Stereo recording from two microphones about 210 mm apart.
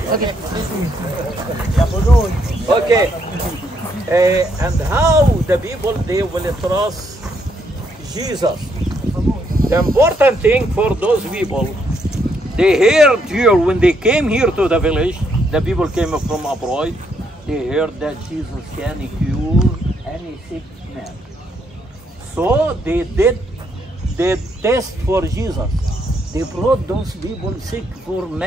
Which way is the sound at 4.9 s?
15° right (ahead or behind).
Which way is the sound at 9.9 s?
10° right (ahead or behind).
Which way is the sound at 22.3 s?
10° right (ahead or behind).